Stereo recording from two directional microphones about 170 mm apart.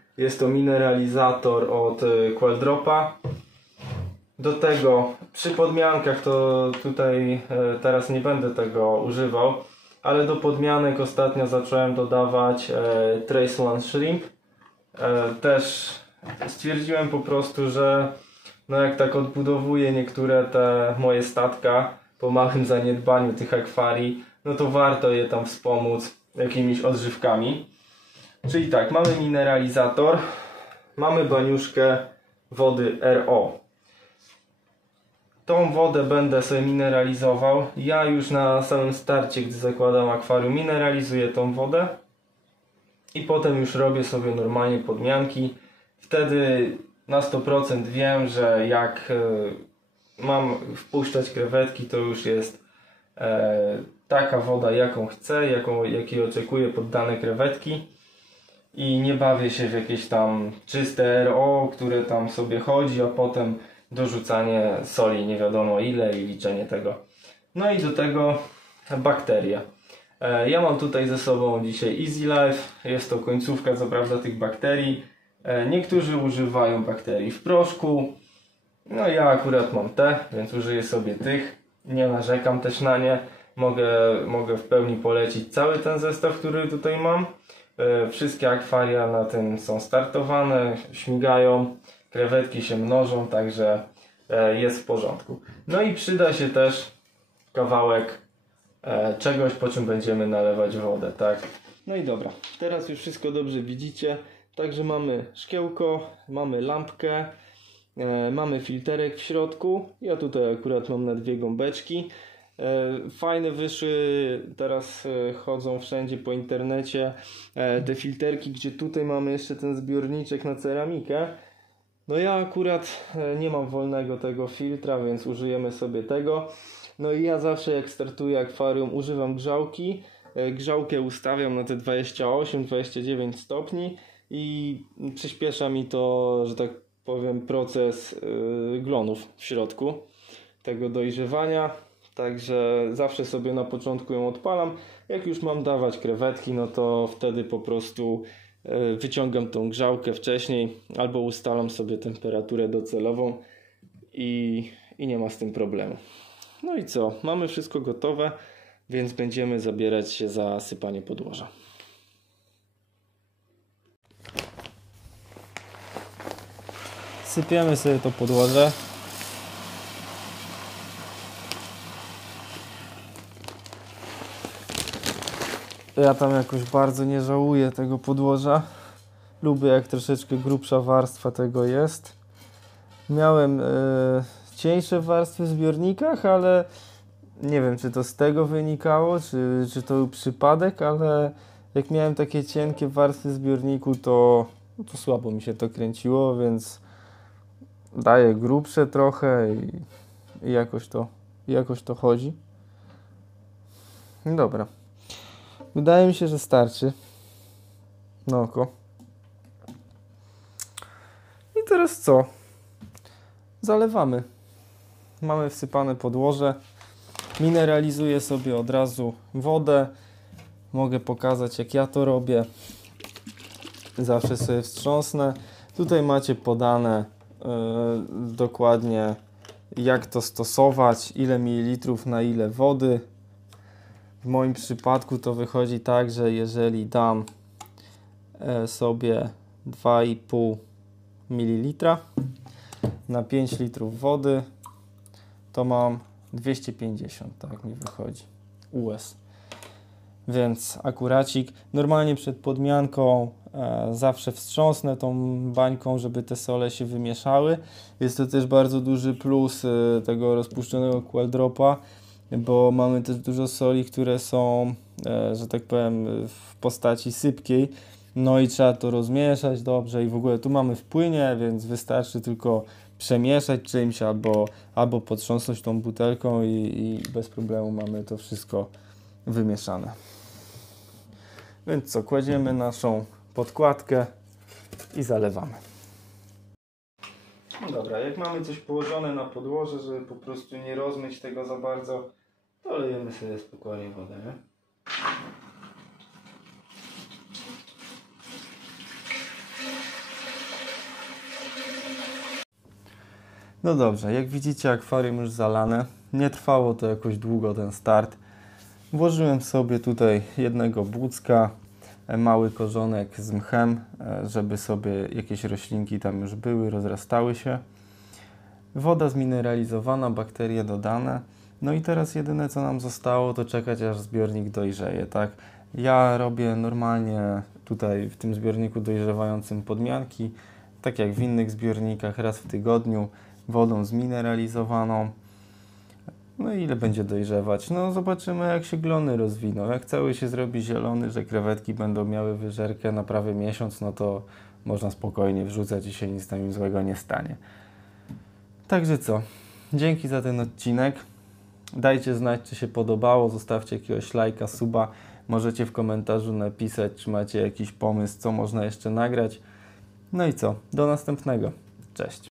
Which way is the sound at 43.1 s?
10° right (ahead or behind).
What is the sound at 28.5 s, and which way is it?
Speech, centre (ahead or behind).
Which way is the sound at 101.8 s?
40° right (ahead or behind).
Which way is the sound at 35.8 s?
Centre (ahead or behind).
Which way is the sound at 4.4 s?
10° right (ahead or behind).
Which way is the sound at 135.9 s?
35° right (ahead or behind).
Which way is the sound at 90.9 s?
10° right (ahead or behind).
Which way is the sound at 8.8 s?
10° right (ahead or behind).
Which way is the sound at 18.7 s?
10° right (ahead or behind).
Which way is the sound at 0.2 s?
15° right (ahead or behind).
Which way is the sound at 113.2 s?
35° right (ahead or behind).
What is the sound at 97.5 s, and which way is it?
Speech, 10° right (ahead or behind).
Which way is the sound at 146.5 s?
15° right (ahead or behind).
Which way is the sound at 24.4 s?
5° right (ahead or behind).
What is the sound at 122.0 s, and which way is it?
Speech, 40° right (ahead or behind).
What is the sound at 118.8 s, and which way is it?
Speech, 20° right (ahead or behind).